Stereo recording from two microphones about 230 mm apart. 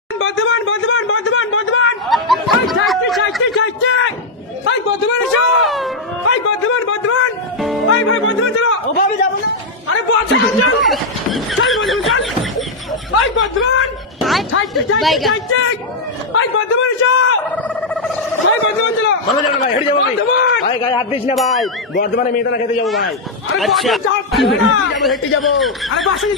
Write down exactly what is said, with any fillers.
বর্ধমান বর্ধমান বর্ধমান বর্ধমান এই চাইতে চাইতে চাইতে এই বর্ধমান এসো এই বর্ধমান বর্ধমান এই ভাই বর্ধমান চলো ওভাবে যাব না আরে বর্ধমান চল চল বর্ধমান চল এই বর্ধমান চাইতে চাইতে চাইতে এই বর্ধমান এসো ভাই বর্ধমান চলো বর্ধমান যাব ভাই হেঁটে যাব ভাই গায়ে হাত দিস না ভাই বর্ধমানে মেয়েটা খেতে যাব ভাই আচ্ছা যাব হেঁটে যাব আরে বাসে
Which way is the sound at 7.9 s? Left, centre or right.
Left.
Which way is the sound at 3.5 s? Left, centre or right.
Left.